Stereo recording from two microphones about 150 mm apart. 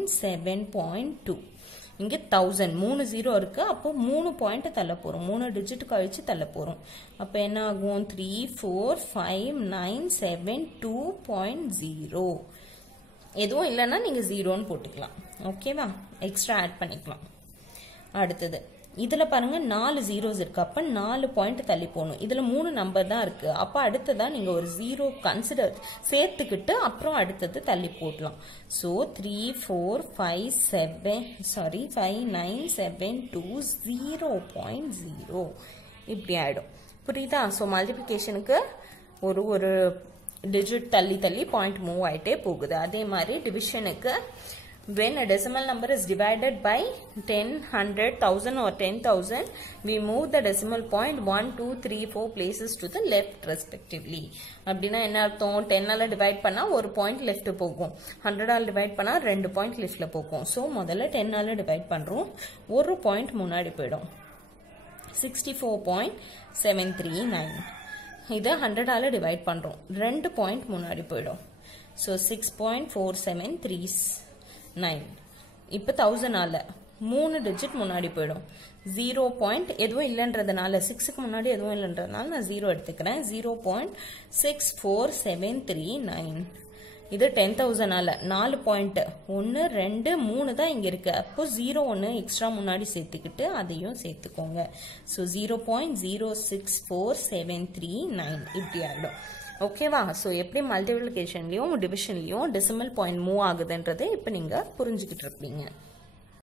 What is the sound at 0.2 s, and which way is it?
A woman's voice, 40° left (ahead or behind).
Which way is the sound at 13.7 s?
25° left (ahead or behind).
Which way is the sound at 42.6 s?
25° left (ahead or behind).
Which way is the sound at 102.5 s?
30° left (ahead or behind).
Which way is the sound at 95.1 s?
40° left (ahead or behind).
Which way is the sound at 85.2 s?
35° left (ahead or behind).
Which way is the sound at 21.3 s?
35° left (ahead or behind).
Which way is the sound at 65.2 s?
35° left (ahead or behind).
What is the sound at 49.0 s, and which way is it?
A woman's voice, 20° left (ahead or behind).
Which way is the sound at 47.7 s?
15° left (ahead or behind).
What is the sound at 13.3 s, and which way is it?
A woman's voice, 40° left (ahead or behind).